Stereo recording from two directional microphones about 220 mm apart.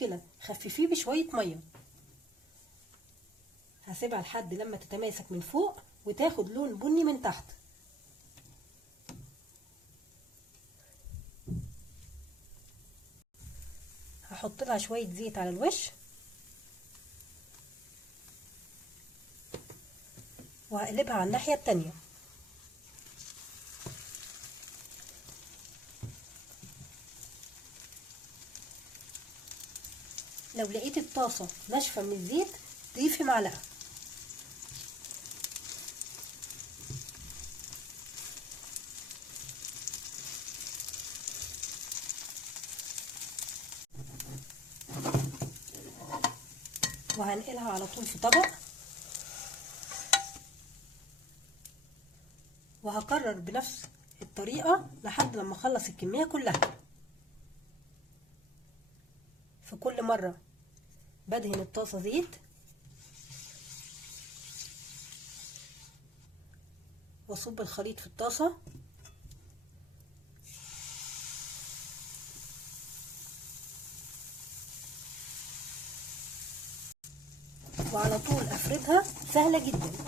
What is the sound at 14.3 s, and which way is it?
Speech, centre (ahead or behind).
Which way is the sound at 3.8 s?
25° right (ahead or behind).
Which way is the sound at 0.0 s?
15° right (ahead or behind).